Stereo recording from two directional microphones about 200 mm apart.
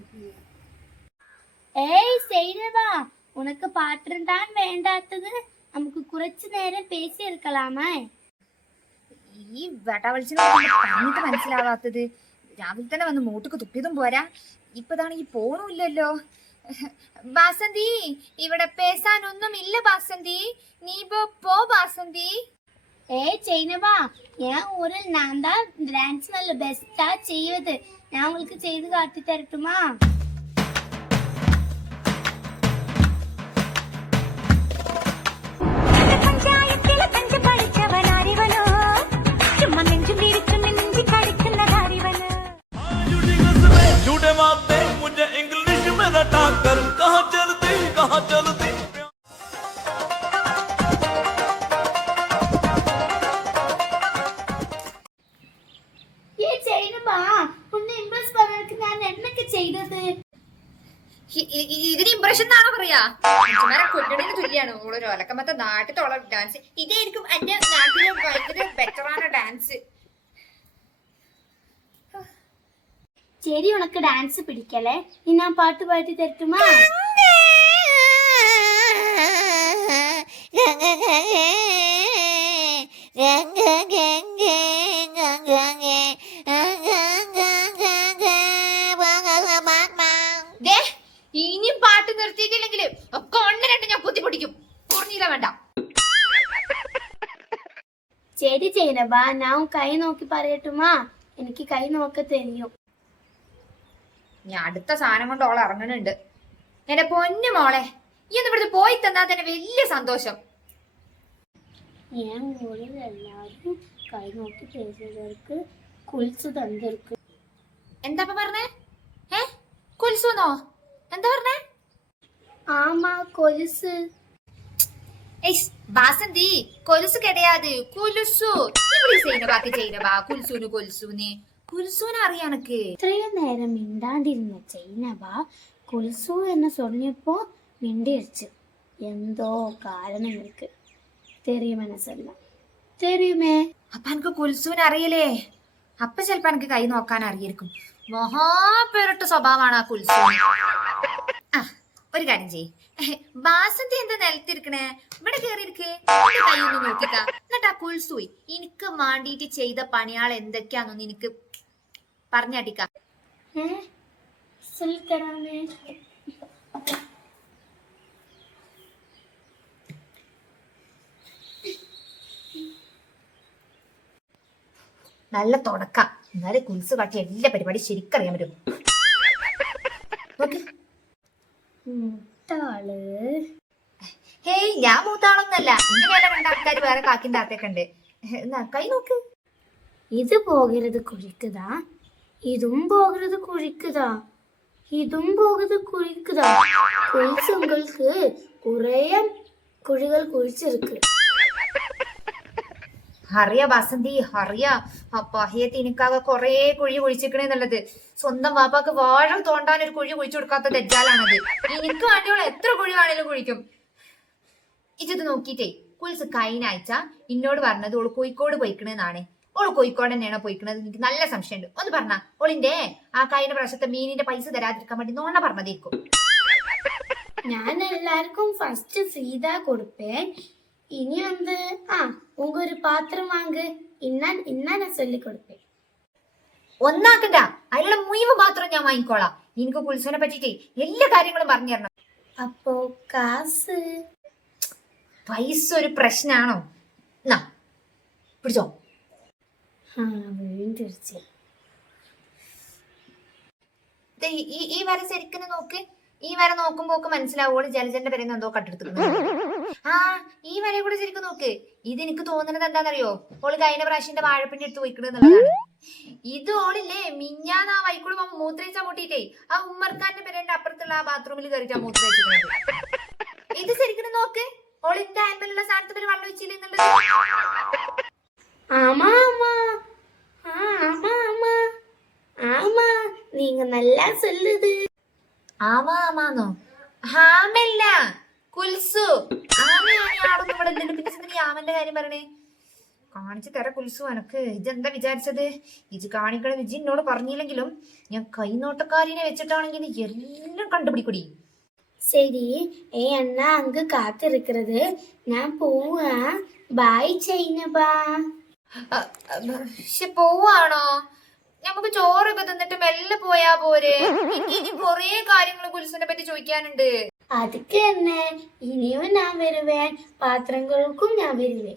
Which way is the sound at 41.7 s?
10° right (ahead or behind).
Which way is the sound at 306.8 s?
Centre (ahead or behind).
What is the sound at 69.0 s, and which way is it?
A woman's voice, 5° left (ahead or behind).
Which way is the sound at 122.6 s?
15° left (ahead or behind).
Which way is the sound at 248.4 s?
Centre (ahead or behind).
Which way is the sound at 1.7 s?
Centre (ahead or behind).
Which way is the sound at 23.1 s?
20° left (ahead or behind).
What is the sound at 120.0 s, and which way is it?
A woman's voice, centre (ahead or behind).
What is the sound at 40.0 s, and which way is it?
Music, 10° right (ahead or behind).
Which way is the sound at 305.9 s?
25° left (ahead or behind).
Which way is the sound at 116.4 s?
25° left (ahead or behind).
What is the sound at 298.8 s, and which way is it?
A woman's voice, 5° left (ahead or behind).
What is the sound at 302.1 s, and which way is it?
A woman's voice, 25° left (ahead or behind).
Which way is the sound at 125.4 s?
Centre (ahead or behind).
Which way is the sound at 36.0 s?
10° left (ahead or behind).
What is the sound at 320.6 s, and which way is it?
A woman's voice, 20° left (ahead or behind).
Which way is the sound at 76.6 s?
35° right (ahead or behind).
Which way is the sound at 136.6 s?
15° left (ahead or behind).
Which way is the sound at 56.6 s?
15° left (ahead or behind).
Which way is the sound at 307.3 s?
20° left (ahead or behind).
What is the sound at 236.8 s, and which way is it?
A woman's voice, 5° left (ahead or behind).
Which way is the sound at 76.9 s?
25° right (ahead or behind).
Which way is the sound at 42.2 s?
10° left (ahead or behind).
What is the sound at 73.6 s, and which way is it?
A child's voice, 10° left (ahead or behind).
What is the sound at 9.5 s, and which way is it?
A child's voice, centre (ahead or behind).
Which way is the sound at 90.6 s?
Centre (ahead or behind).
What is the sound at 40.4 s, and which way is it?
Music, 10° left (ahead or behind).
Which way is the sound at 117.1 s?
Centre (ahead or behind).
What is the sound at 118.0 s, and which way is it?
A woman's voice, centre (ahead or behind).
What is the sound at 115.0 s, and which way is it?
A woman's voice, centre (ahead or behind).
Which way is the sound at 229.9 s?
5° right (ahead or behind).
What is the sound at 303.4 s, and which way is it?
A woman's voice, 10° left (ahead or behind).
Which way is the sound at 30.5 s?
Centre (ahead or behind).